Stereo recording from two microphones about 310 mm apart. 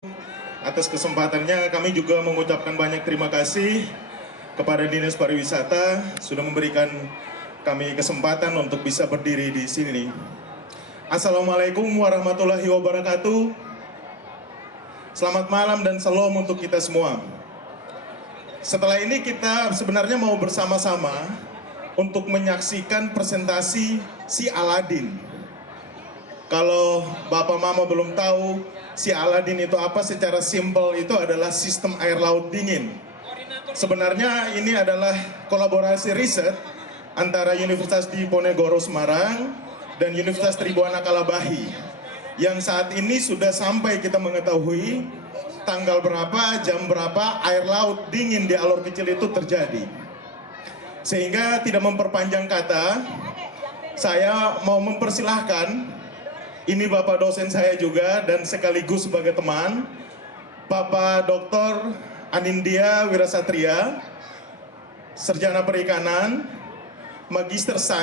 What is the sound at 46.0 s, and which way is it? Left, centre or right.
Speech, centre.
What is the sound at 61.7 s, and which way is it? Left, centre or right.
Speech, centre.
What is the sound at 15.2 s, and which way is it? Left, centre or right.
A man's voice, centre.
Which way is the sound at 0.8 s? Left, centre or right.
Centre.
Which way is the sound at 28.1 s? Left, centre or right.
Right.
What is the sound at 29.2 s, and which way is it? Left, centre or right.
A man's voice, centre.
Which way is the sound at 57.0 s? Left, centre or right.
Centre.